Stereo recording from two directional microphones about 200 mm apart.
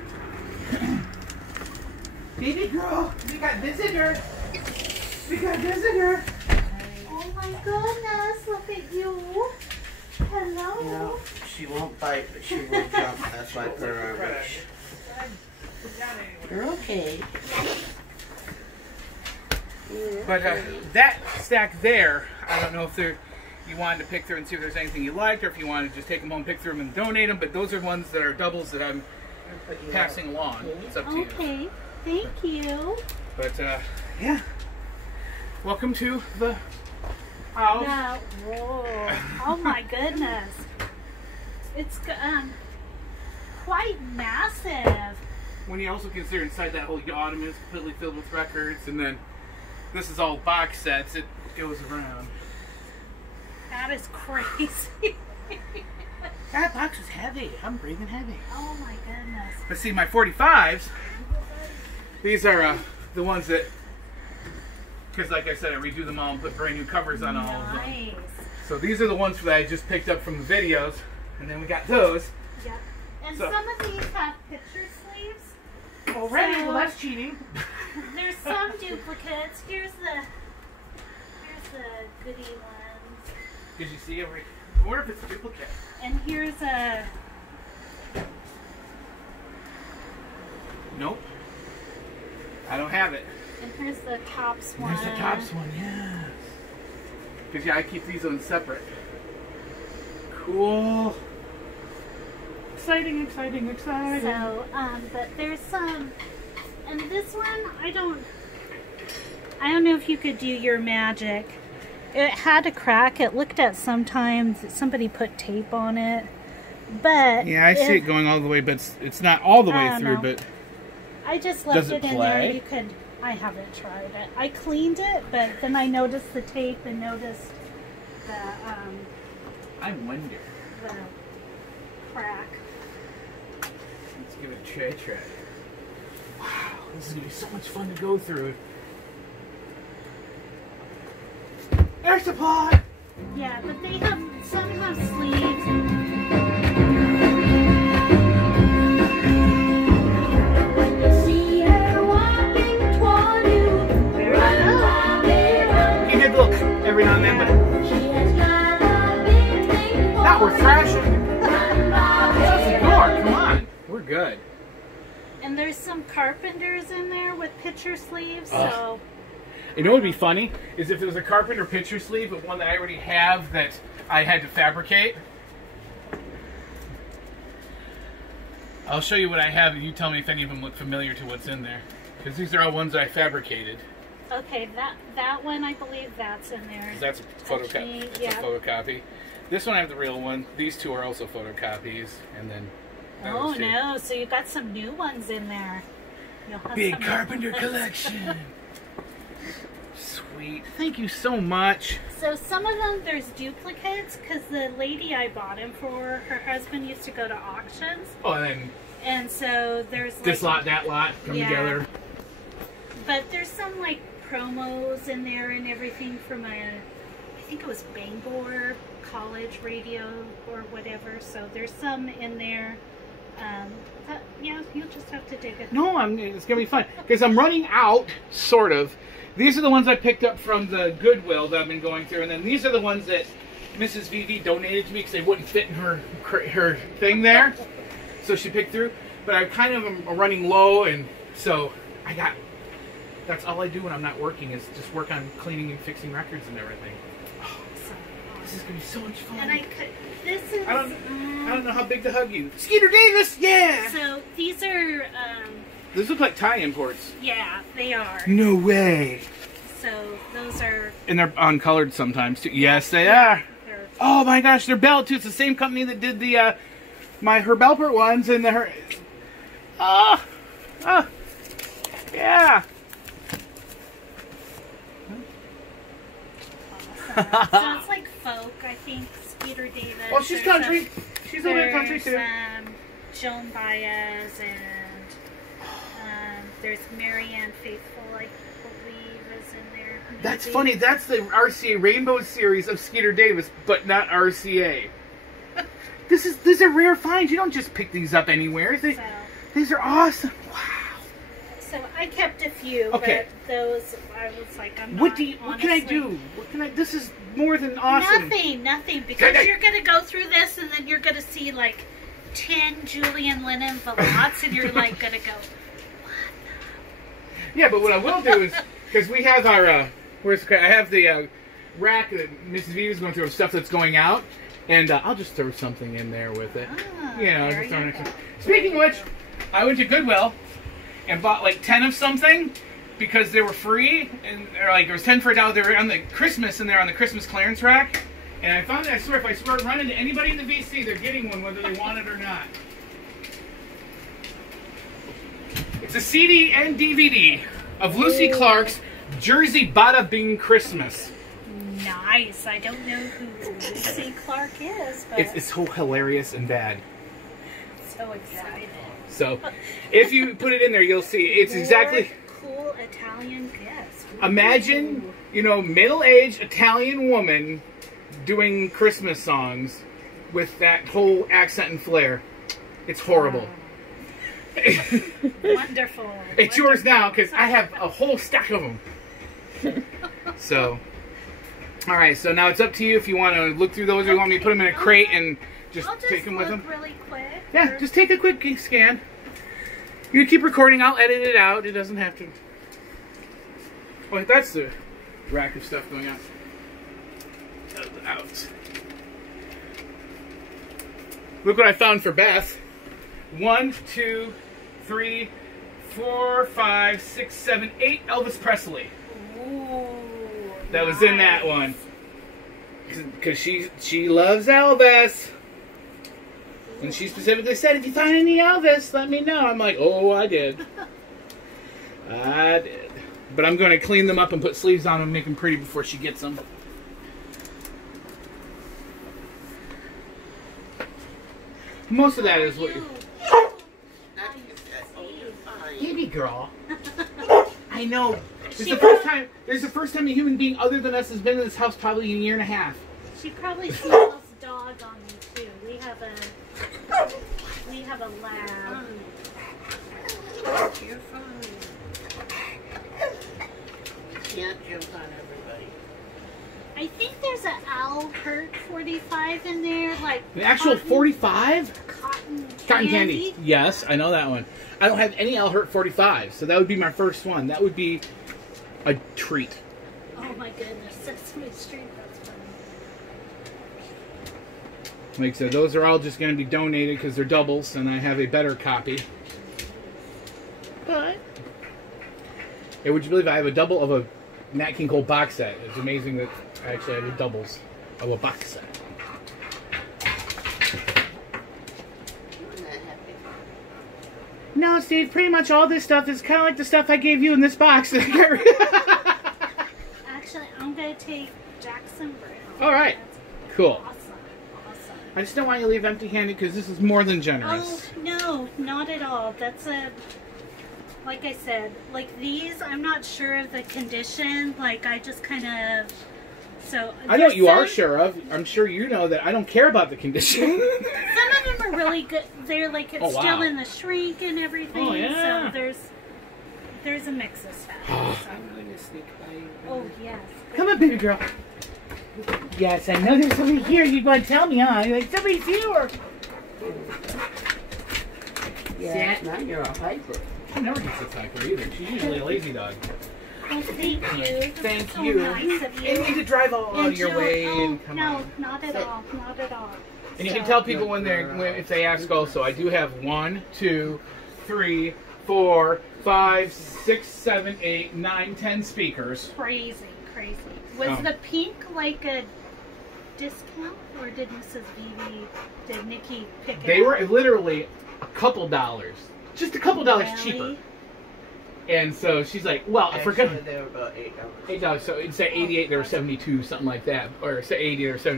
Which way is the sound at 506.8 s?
35° left (ahead or behind).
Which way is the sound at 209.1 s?
10° right (ahead or behind).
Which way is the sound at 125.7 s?
20° left (ahead or behind).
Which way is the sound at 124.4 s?
30° left (ahead or behind).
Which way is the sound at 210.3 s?
Centre (ahead or behind).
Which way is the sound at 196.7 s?
5° right (ahead or behind).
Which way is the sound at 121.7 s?
25° right (ahead or behind).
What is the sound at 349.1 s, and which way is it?
Speech, 10° left (ahead or behind).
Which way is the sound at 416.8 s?
35° left (ahead or behind).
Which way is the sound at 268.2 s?
Centre (ahead or behind).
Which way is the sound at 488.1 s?
45° left (ahead or behind).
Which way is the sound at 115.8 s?
5° left (ahead or behind).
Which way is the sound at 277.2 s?
10° left (ahead or behind).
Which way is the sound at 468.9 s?
45° left (ahead or behind).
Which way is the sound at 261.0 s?
5° left (ahead or behind).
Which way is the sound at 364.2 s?
15° left (ahead or behind).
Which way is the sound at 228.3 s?
10° right (ahead or behind).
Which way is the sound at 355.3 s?
15° left (ahead or behind).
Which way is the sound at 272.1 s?
20° left (ahead or behind).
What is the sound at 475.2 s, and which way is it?
Speech, 45° left (ahead or behind).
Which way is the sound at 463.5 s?
35° left (ahead or behind).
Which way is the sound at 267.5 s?
20° left (ahead or behind).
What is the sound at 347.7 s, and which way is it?
Speech, 10° left (ahead or behind).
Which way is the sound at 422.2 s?
45° left (ahead or behind).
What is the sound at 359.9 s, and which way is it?
Speech, 30° left (ahead or behind).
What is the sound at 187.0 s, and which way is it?
Speech, 30° right (ahead or behind).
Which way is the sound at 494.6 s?
45° left (ahead or behind).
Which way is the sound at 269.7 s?
5° left (ahead or behind).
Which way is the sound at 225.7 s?
10° left (ahead or behind).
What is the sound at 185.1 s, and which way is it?
A woman's voice, 35° right (ahead or behind).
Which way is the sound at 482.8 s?
45° left (ahead or behind).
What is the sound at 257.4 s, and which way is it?
Speech, 5° right (ahead or behind).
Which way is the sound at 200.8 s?
Centre (ahead or behind).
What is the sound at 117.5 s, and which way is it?
Speech, 35° right (ahead or behind).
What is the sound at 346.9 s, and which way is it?
Speech, 10° right (ahead or behind).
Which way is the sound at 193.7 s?
30° right (ahead or behind).